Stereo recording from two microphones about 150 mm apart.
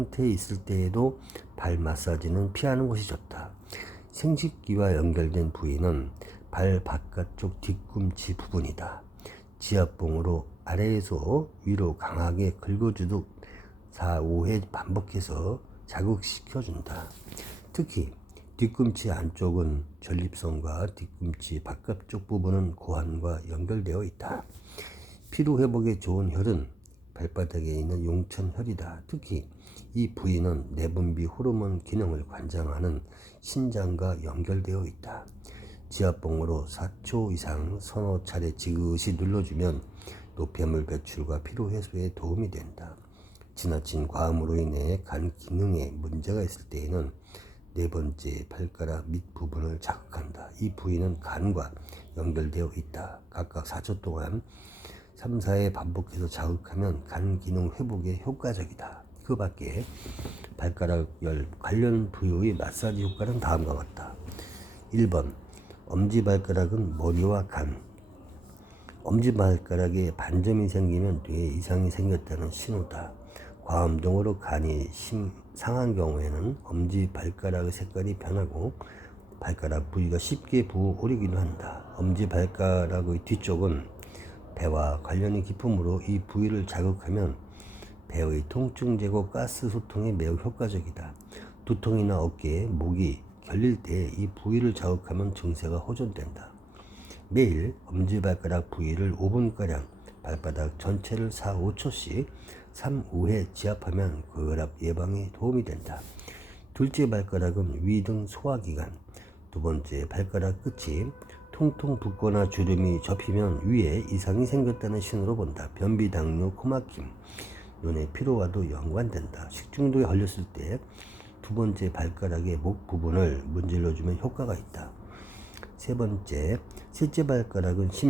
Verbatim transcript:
상태에 있을 때에도 발 마사지는 피하는 것이 좋다. 생식기와 연결된 부위는 발 바깥쪽 뒤꿈치 부분이다. 지압봉으로 아래에서 위로 강하게 긁어주듯 사, 오 회 반복해서 자극시켜준다. 특히 뒤꿈치 안쪽은 전립선과 뒤꿈치 바깥쪽 부분은 고환과 연결되어 있다. 피로회복에 좋은 혈은 발바닥에 있는 용천혈이다. 특히 이 부위는 내분비 호르몬 기능을 관장하는 신장과 연결되어 있다. 지압봉으로 사 초 이상 서너 차례 지그시 눌러주면 노폐물 배출과 피로 해소에 도움이 된다. 지나친 과음으로 인해 간 기능에 문제가 있을 때에는 네 번째 발가락 밑부분을 자극한다. 이 부위는 간과 연결되어 있다. 각각 사 초 동안 삼, 사 회 반복해서 자극하면 간 기능 회복에 효과적이다. 그 밖에 발가락 열 관련 부위의 마사지 효과는 다음과 같다. 일 번 엄지발가락은 머리와 간. 엄지발가락에 반점이 생기면 뇌에 이상이 생겼다는 신호다. 과음 등으로 간이 심, 상한 경우에는 엄지발가락의 색깔이 변하고 발가락 부위가 쉽게 부어오르기도 한다. 엄지발가락의 뒤쪽은 배와 관련이 깊으므로 이 부위를 자극하면 배의 통증 제거 가스 소통에 매우 효과적이다. 두통이나 어깨, 목이 결릴 때 이 부위를 자극하면 증세가 호전된다. 매일 엄지발가락 부위를 오 분가량 발바닥 전체를 사, 오 초씩 삼, 오 회 지압하면 고혈압 예방에 도움이 된다. 둘째 발가락은 위 등 소화기관. 두 번째 발가락 끝이 통통 붓거나 주름이 접히면 위에 이상이 생겼다는 신호로 본다. 변비, 당뇨, 코막힘, 눈의 피로와도 연관된다. 식중독에 걸렸을 때 두 번째 발가락의 목 부분을 문질러주면 효과가 있다. 세 번째, 셋째 발가락은 심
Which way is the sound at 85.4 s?
15° right (ahead or behind).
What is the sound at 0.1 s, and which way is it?
Speech, 20° right (ahead or behind).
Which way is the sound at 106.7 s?
15° right (ahead or behind).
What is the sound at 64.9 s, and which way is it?
Speech, 20° right (ahead or behind).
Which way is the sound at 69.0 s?
20° right (ahead or behind).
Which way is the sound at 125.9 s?
20° right (ahead or behind).